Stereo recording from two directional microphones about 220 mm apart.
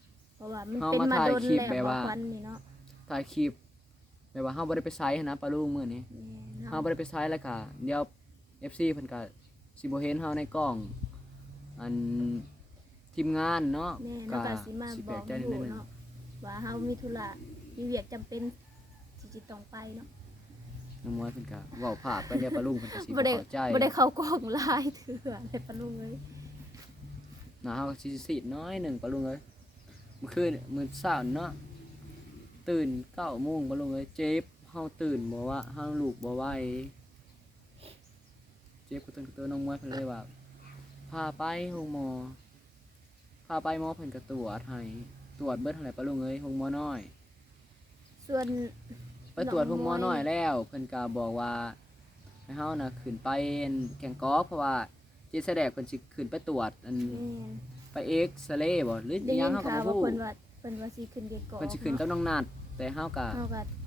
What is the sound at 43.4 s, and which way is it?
Speech, centre (ahead or behind).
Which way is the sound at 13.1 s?
Centre (ahead or behind).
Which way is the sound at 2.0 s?
15° right (ahead or behind).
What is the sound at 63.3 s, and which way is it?
Speech, 15° right (ahead or behind).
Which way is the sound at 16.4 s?
15° right (ahead or behind).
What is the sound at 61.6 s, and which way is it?
Speech, 5° left (ahead or behind).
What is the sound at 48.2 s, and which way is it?
Speech, 15° right (ahead or behind).